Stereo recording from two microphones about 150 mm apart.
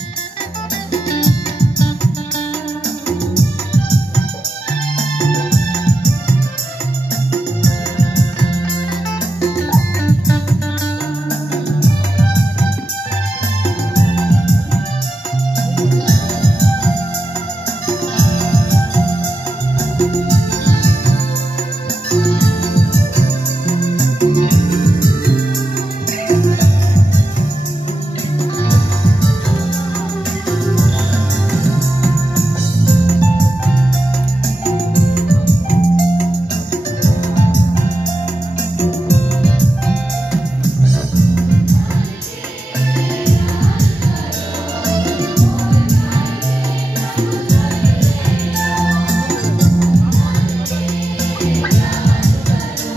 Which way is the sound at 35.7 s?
60° left (ahead or behind).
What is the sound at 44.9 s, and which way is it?
Music, 25° right (ahead or behind).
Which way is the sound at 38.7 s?
45° left (ahead or behind).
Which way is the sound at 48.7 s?
5° right (ahead or behind).